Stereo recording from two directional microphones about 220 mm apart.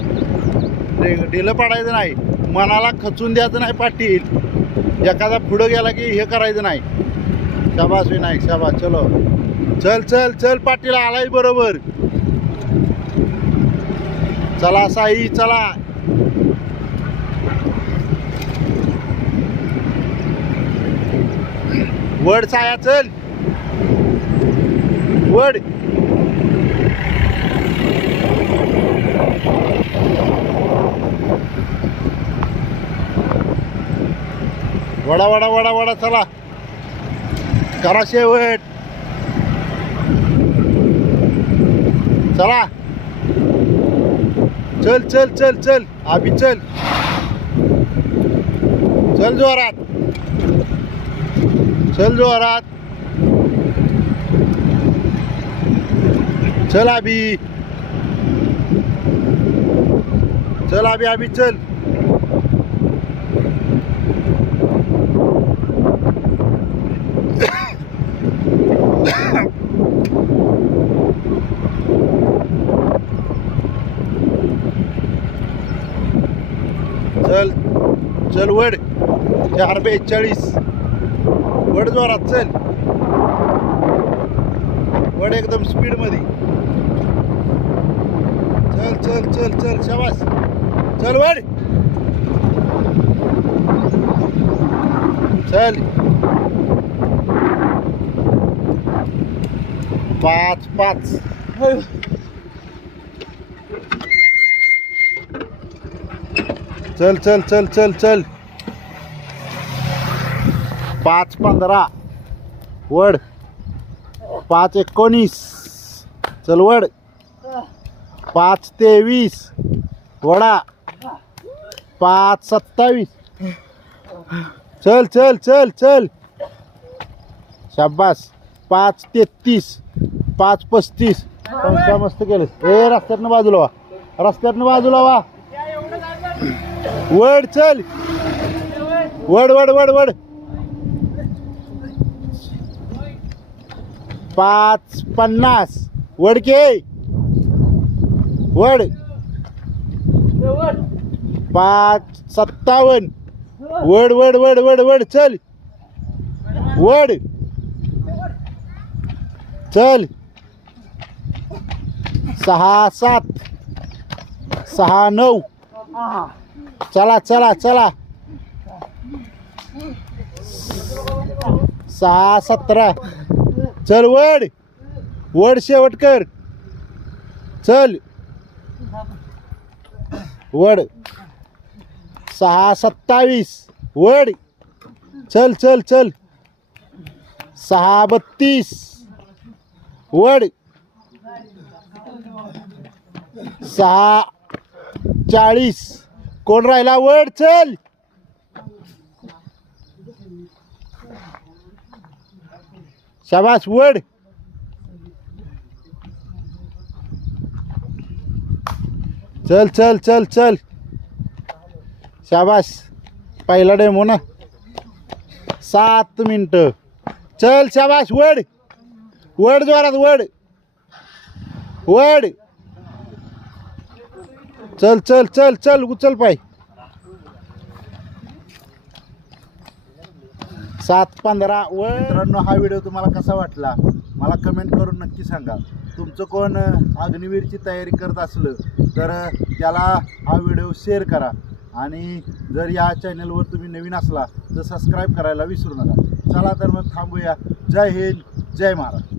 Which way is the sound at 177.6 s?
45° left (ahead or behind).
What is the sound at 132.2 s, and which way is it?
Speech, 35° left (ahead or behind).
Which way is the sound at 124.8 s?
15° left (ahead or behind).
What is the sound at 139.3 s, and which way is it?
Speech, 20° left (ahead or behind).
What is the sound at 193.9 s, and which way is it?
A man's voice, 20° left (ahead or behind).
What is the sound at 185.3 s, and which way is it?
A man's voice, 25° left (ahead or behind).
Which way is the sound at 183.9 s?
30° left (ahead or behind).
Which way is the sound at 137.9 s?
65° left (ahead or behind).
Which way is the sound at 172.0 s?
20° left (ahead or behind).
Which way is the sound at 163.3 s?
40° left (ahead or behind).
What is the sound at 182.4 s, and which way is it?
A man's voice, 20° left (ahead or behind).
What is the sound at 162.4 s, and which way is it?
Speech, 15° left (ahead or behind).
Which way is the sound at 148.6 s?
20° left (ahead or behind).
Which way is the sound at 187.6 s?
40° left (ahead or behind).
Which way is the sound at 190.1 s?
35° left (ahead or behind).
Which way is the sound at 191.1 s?
45° left (ahead or behind).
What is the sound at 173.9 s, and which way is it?
Speech, 30° left (ahead or behind).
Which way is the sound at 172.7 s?
45° left (ahead or behind).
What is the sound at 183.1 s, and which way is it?
Speech, 40° left (ahead or behind).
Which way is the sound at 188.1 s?
40° left (ahead or behind).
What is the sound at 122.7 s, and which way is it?
Speech, 30° left (ahead or behind).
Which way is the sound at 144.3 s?
15° left (ahead or behind).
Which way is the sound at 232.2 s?
15° left (ahead or behind).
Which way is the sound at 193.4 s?
40° left (ahead or behind).